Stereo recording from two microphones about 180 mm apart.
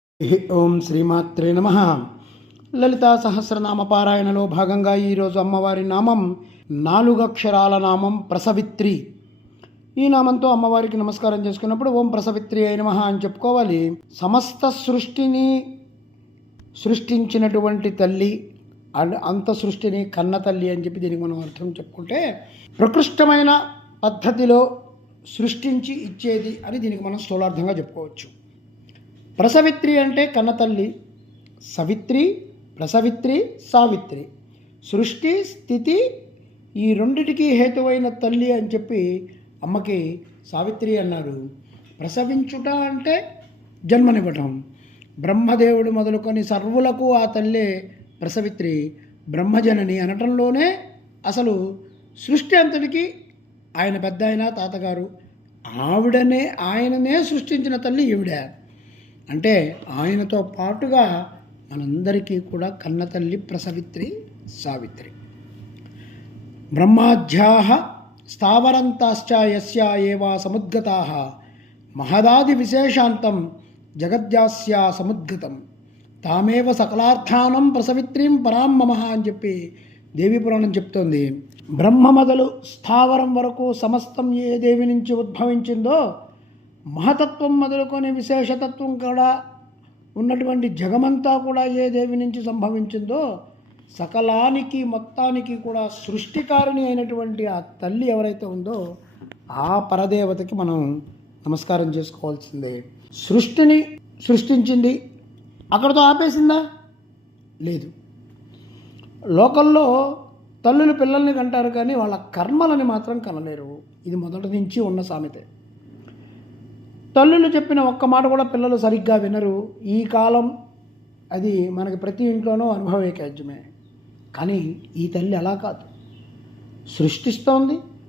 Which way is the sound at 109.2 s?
25° left (ahead or behind).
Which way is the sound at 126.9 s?
30° left (ahead or behind).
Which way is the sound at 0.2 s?
40° left (ahead or behind).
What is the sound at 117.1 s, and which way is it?
A man's voice, 30° left (ahead or behind).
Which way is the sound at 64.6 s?
45° left (ahead or behind).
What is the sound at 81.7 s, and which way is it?
Speech, 30° left (ahead or behind).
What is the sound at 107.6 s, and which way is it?
A man's voice, 30° left (ahead or behind).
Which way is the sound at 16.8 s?
30° left (ahead or behind).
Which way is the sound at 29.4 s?
45° left (ahead or behind).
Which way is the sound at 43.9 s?
50° left (ahead or behind).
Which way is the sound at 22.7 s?
35° left (ahead or behind).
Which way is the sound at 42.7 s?
60° left (ahead or behind).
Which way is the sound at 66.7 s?
45° left (ahead or behind).